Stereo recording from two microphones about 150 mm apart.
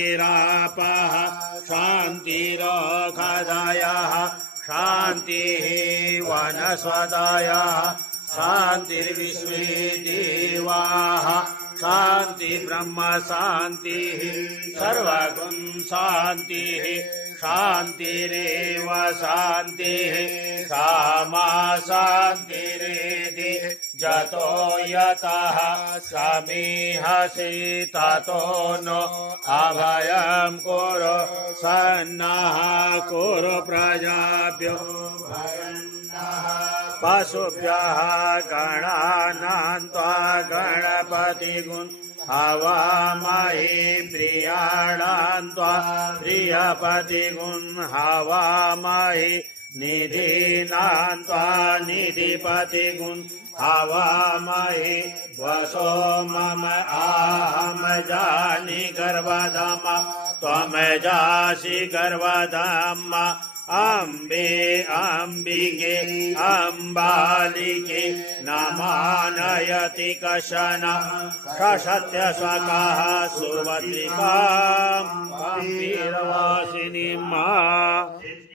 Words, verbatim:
शान्तिरापः शान्तिरखदयः शान्तिः वनस्पतयः शान्तिर्विश्वे देवाः शान्ति ब्रह्म शान्तिः सर्वगुण शान्तिः शान्तिरेव शान्तिः सामा शान्तिरेधि जतो यतः समीहसि ततो नो अभयं कुरु सन्नः कुरु प्रजाभ्यो पशुभ्यः गणानान्त्वा गणपतिगुण हवामहे प्रियाणान्त्वा प्रियपतिगुण हवामहे निधीनान्त्वा निधिपतिगुण हवामहे वसो मम आहम जानि गर्भधाम त्वं जासि गर्भधाम अम्बे अम्बिके अम्बालिके नमानयति कशन सत्यस्वकः सुभद्रिकां वीरवासिनीं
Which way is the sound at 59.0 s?
10° left (ahead or behind).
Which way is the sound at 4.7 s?
10° left (ahead or behind).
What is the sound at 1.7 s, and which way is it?
Mantra, 55° left (ahead or behind).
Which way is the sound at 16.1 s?
Centre (ahead or behind).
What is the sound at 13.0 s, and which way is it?
Mantra, 20° left (ahead or behind).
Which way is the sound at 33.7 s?
90° left.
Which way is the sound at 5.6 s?
25° left (ahead or behind).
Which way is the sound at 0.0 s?
90° left.